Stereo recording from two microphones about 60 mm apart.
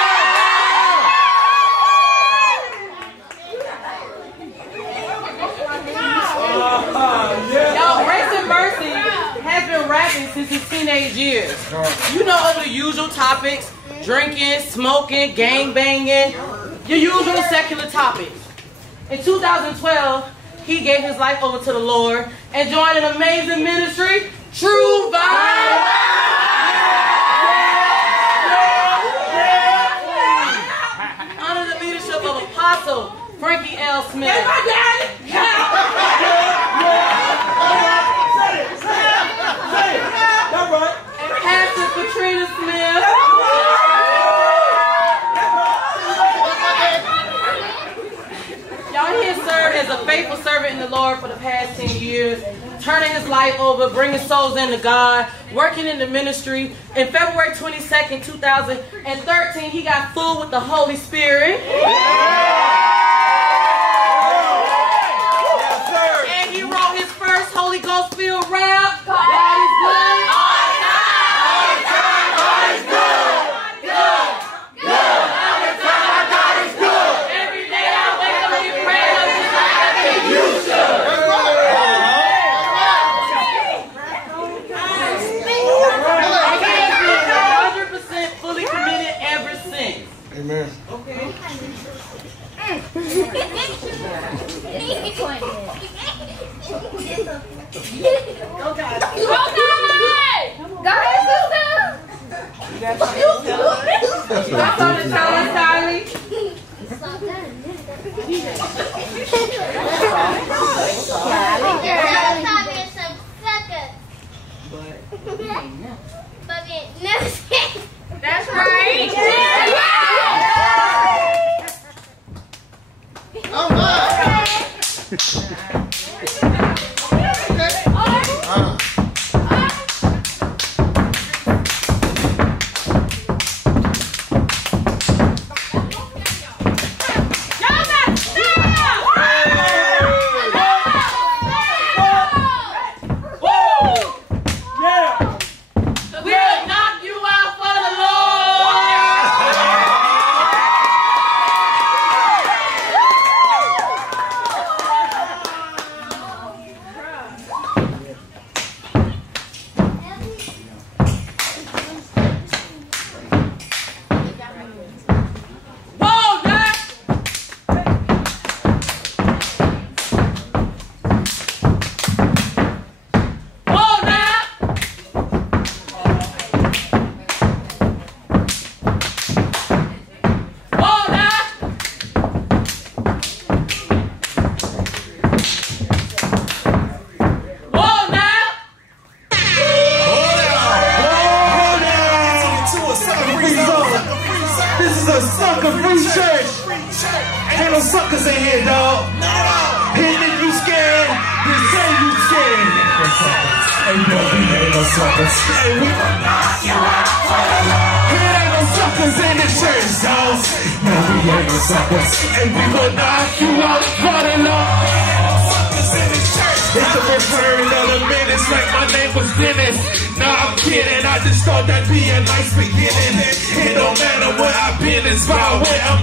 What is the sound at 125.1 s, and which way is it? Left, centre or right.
Whip, right.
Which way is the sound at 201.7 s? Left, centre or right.
Right.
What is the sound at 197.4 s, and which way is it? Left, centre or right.
Music, right.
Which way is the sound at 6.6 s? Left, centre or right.
Left.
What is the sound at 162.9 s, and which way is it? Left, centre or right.
Thump, centre.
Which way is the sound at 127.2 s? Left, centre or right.
Centre.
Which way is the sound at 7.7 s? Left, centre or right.
Centre.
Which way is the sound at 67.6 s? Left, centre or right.
Centre.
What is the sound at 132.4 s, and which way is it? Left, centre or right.
Thunk, centre.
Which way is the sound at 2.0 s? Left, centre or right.
Centre.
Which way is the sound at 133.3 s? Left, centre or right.
Centre.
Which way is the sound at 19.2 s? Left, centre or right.
Centre.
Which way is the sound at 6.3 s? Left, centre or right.
Left.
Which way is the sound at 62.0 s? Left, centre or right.
Left.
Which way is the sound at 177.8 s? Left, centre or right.
Centre.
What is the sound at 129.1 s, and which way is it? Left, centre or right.
Tap, centre.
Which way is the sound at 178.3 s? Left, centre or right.
Centre.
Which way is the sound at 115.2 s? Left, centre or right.
Centre.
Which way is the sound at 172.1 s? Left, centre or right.
Centre.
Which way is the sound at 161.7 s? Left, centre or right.
Right.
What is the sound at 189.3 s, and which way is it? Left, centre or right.
Air horn, right.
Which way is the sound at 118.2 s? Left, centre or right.
Centre.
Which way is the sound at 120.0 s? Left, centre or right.
Left.